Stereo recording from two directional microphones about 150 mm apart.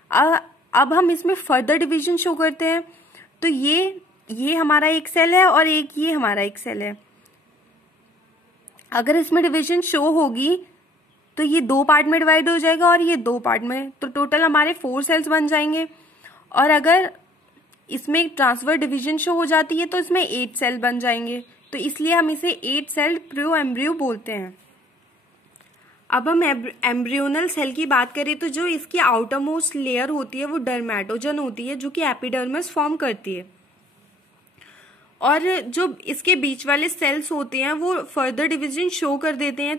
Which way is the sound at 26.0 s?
10° left (ahead or behind).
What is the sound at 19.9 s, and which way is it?
A woman's voice, 15° left (ahead or behind).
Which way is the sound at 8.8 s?
15° left (ahead or behind).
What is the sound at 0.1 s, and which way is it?
A woman's voice, 15° left (ahead or behind).